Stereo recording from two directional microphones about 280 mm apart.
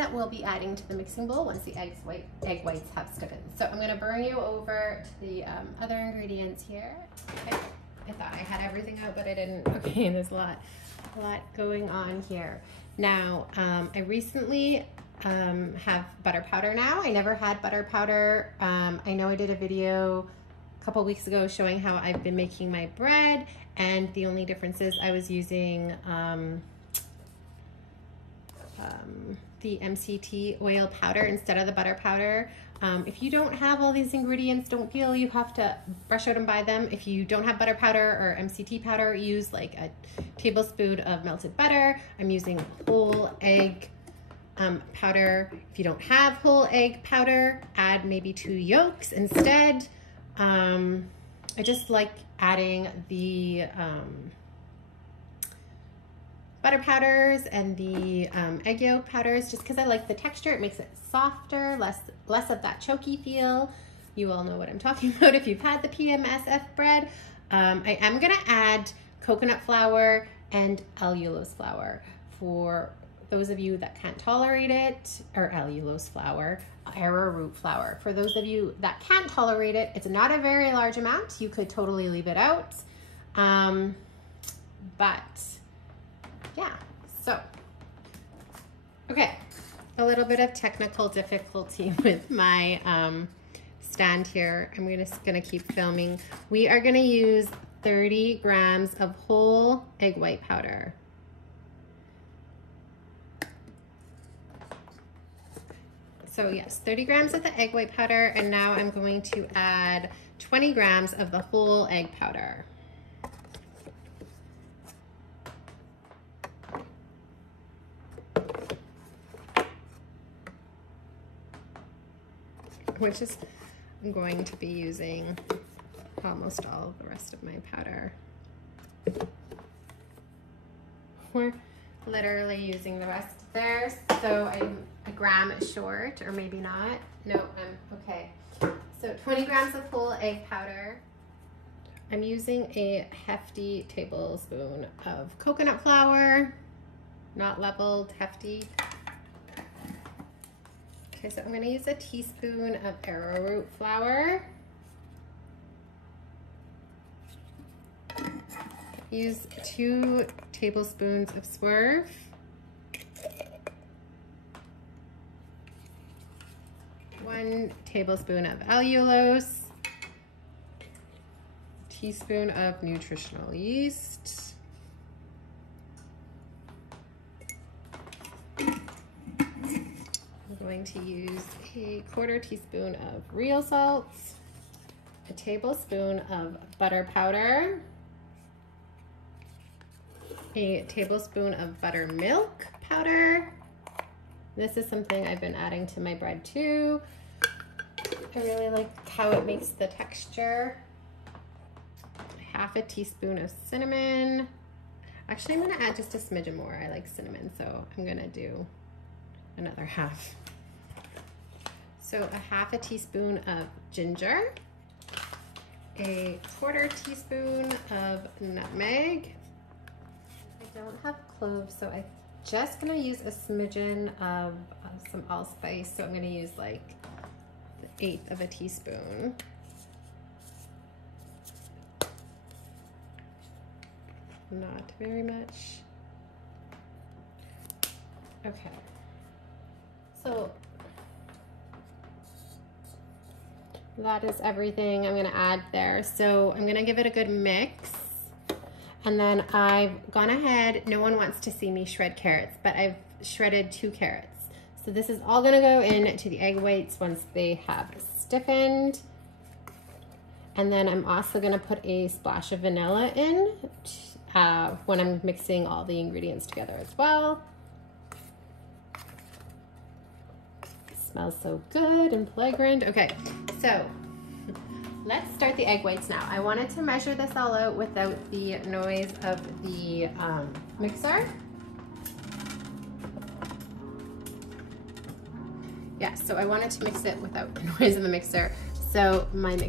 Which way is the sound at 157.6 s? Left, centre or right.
Centre.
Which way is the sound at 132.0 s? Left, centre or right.
Left.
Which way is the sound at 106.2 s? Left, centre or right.
Left.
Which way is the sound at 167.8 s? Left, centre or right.
Left.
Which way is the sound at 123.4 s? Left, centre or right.
Left.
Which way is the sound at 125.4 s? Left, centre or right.
Centre.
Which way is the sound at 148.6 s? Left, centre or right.
Centre.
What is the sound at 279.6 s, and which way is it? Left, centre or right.
A woman's voice, centre.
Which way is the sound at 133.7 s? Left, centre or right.
Centre.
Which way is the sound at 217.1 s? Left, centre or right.
Left.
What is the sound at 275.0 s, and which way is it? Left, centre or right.
A woman's voice, left.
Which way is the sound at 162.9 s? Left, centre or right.
Centre.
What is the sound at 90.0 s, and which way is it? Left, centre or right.
A woman's voice, left.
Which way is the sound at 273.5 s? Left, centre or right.
Left.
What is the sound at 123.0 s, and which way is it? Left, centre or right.
Speech, left.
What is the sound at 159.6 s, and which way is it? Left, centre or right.
Speech, left.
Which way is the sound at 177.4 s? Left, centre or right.
Centre.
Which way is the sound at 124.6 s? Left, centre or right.
Left.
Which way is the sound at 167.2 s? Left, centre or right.
Left.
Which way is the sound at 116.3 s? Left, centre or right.
Centre.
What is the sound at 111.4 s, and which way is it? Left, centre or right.
Speech, left.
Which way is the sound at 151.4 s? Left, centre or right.
Left.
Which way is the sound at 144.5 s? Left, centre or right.
Left.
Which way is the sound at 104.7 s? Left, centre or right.
Centre.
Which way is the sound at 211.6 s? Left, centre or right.
Left.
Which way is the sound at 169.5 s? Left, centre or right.
Centre.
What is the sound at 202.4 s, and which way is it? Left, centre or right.
A woman's voice, left.